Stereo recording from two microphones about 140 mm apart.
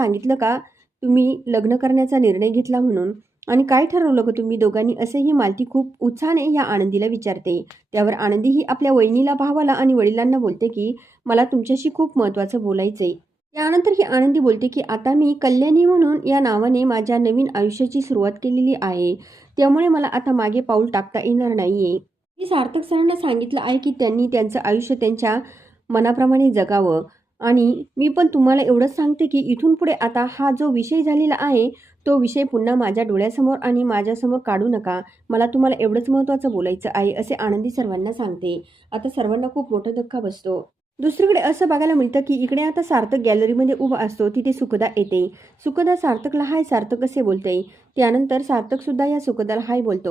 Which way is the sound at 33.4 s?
15° right (ahead or behind).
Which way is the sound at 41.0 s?
15° right (ahead or behind).